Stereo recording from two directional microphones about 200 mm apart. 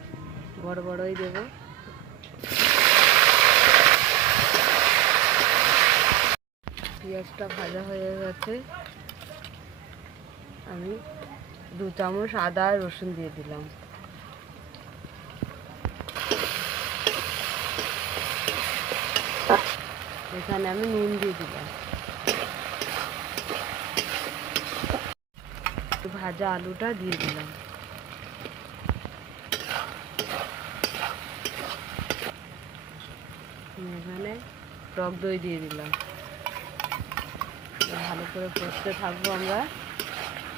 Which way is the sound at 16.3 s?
20° right (ahead or behind).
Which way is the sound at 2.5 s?
20° right (ahead or behind).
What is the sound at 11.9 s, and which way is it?
Speech, 5° left (ahead or behind).